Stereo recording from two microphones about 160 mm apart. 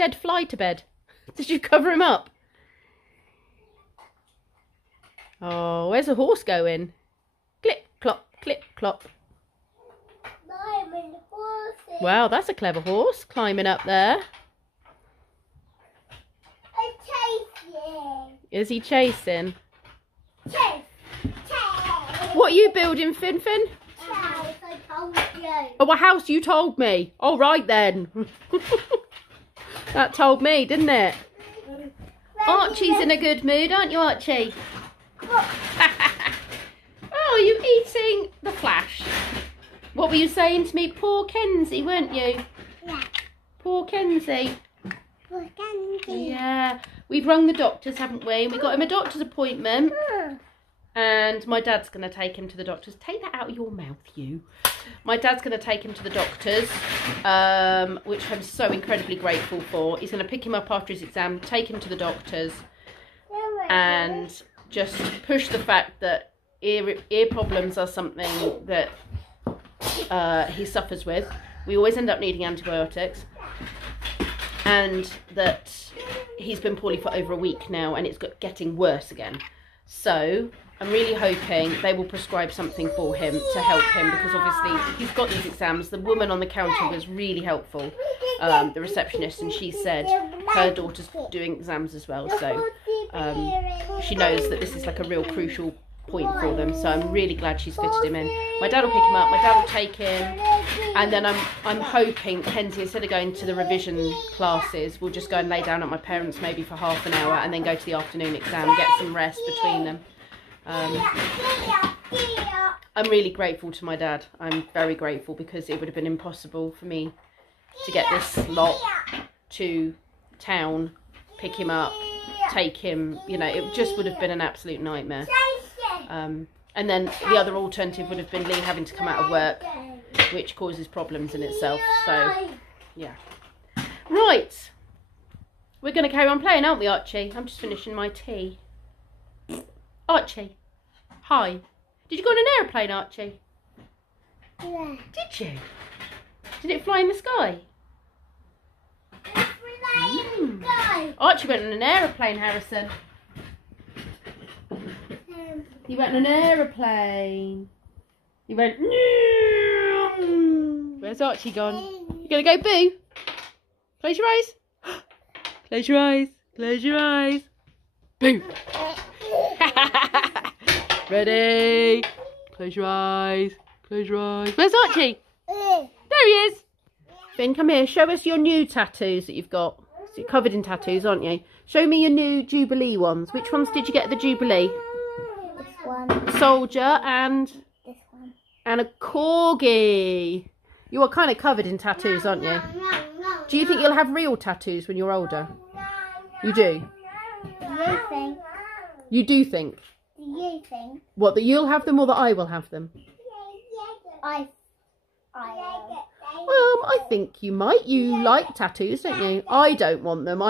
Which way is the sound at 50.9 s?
Centre (ahead or behind).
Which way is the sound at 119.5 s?
5° right (ahead or behind).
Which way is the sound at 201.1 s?
25° right (ahead or behind).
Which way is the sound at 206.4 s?
20° right (ahead or behind).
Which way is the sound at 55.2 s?
5° left (ahead or behind).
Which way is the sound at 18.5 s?
Centre (ahead or behind).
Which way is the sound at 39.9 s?
Centre (ahead or behind).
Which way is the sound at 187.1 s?
5° right (ahead or behind).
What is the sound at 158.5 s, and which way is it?
Speech, 45° left (ahead or behind).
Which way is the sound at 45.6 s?
10° right (ahead or behind).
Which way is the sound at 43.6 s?
Centre (ahead or behind).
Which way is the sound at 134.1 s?
Centre (ahead or behind).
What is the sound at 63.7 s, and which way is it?
Speech, centre (ahead or behind).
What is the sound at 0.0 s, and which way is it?
A woman's voice, centre (ahead or behind).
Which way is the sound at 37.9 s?
5° left (ahead or behind).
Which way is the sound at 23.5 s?
Centre (ahead or behind).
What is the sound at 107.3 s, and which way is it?
Speech, centre (ahead or behind).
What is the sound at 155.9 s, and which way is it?
A woman's voice, 45° left (ahead or behind).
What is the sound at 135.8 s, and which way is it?
A woman's voice, centre (ahead or behind).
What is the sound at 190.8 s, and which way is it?
A woman's voice, 20° right (ahead or behind).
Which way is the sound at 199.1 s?
25° right (ahead or behind).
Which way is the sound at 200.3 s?
10° right (ahead or behind).